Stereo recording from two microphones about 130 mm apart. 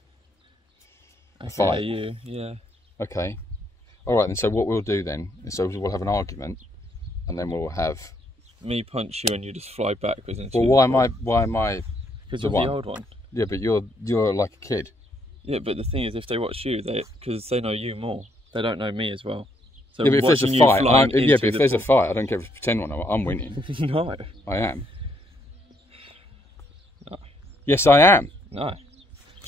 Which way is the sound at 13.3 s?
20° left (ahead or behind).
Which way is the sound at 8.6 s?
50° right (ahead or behind).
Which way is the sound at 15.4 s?
50° right (ahead or behind).